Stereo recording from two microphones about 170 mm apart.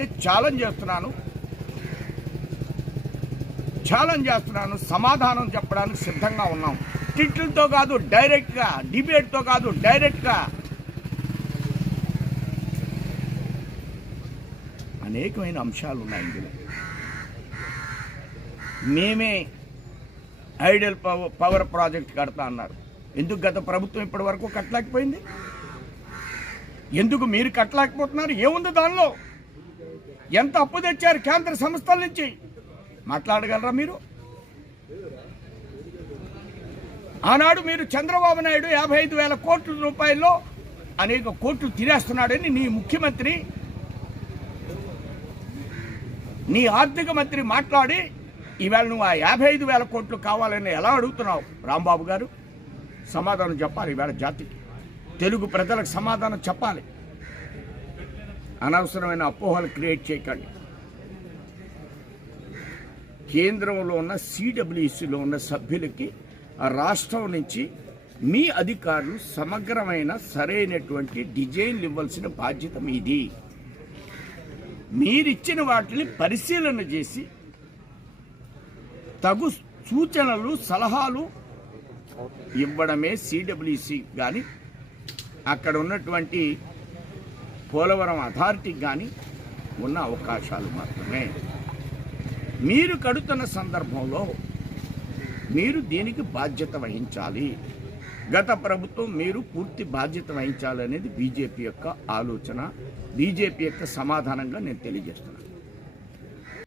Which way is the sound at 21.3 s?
10° left (ahead or behind).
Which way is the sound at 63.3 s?
15° left (ahead or behind).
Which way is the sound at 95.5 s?
15° left (ahead or behind).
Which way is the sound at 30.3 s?
15° left (ahead or behind).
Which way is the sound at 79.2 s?
15° left (ahead or behind).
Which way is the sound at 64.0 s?
15° left (ahead or behind).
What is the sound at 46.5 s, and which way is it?
A man's voice, 15° left (ahead or behind).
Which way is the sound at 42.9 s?
15° left (ahead or behind).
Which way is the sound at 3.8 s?
15° left (ahead or behind).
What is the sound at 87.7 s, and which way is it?
Speech, 15° left (ahead or behind).